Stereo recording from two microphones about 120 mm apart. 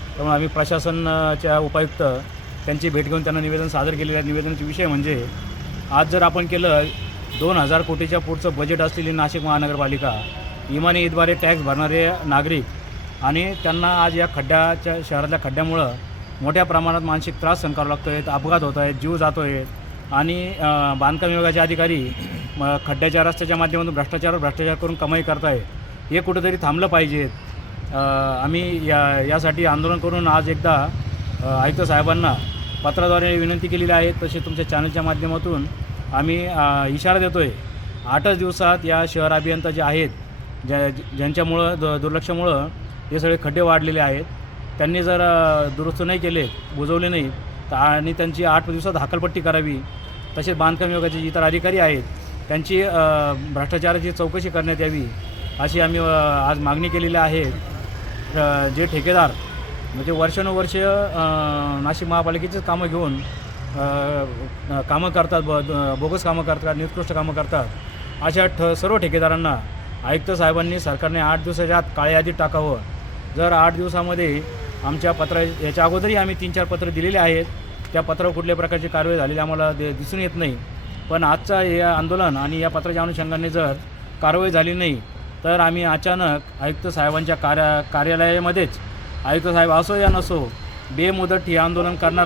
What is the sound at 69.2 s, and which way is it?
Speech, 55° left (ahead or behind).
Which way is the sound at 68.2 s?
65° left (ahead or behind).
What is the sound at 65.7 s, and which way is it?
Speech, 45° left (ahead or behind).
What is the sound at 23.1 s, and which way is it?
Speech, 65° left (ahead or behind).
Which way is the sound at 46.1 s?
60° left (ahead or behind).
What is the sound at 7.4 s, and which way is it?
A man's voice, 60° left (ahead or behind).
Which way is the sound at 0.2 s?
55° left (ahead or behind).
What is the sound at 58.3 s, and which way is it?
Speech, 45° left (ahead or behind).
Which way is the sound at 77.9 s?
55° left (ahead or behind).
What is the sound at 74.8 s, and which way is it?
Speech, 50° left (ahead or behind).